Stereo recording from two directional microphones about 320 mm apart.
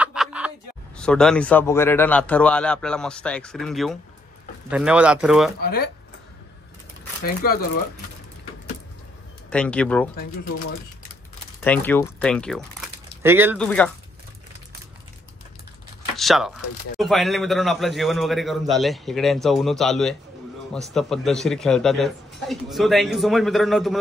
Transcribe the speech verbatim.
So done, हिसाब वगैरे done. Atharva आला आपल्याला मस्त आईस्क्रीम घेऊ. धन्यवाद अथर्व. अरे thank you Atharva. Thank you bro. Thank you so much. Thank you thank you. हे गेलं तुम्ही का? चलो फायनली मित्रांनो आपलं जेवण वगैरे करून झालंय. इकडे यांचा उनो चालू आहे, मस्त पद्धतशीर खेळतात. सो थँक्यू सो मच मित्रांनो. तुम्हाला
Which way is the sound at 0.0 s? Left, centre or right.
Centre.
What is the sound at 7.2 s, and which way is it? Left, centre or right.
Speech, left.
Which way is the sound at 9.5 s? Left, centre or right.
Centre.